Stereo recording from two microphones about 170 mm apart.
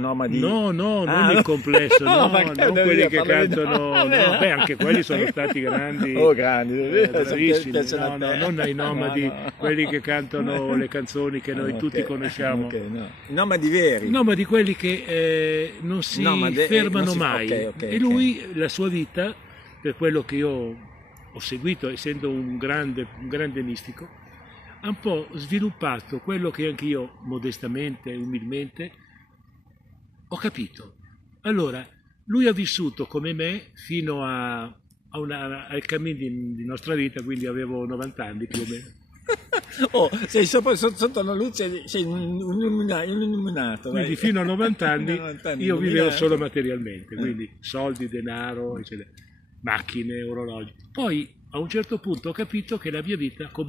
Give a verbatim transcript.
Nomadi. No, no, ah, non il complesso, no, no non quelli che cantano, no, beh, anche quelli sono stati grandi, oh, grandi, eh, bravissimi, no, no, non ai nomadi, no, no. quelli che cantano le canzoni che noi okay. tutti conosciamo. Okay, no. I nomadi veri. I nomadi quelli che eh, non si Nomade, fermano non si, mai. Okay, okay, e lui, okay. la sua vita, per quello che io ho seguito, essendo un grande, un grande mistico, ha un po' sviluppato quello che anch'io, modestamente, umilmente, ho capito. Allora, lui ha vissuto come me fino a, a una, al cammino di, di nostra vita, quindi avevo novanta anni più o meno. Oh, sei sopra, sotto la luce, sei un illuminato. Quindi vai. Fino a novanta anni, novanta anni io vivevo solo materialmente, quindi eh. soldi, denaro, eccetera, macchine, orologi. Poi a un certo punto ho capito che la mia vita, come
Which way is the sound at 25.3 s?
20° right (ahead or behind).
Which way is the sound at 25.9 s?
5° right (ahead or behind).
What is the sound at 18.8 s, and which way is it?
Speech, 5° right (ahead or behind).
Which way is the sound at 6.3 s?
25° left (ahead or behind).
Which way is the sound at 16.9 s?
20° left (ahead or behind).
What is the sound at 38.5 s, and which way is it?
Speech, 30° left (ahead or behind).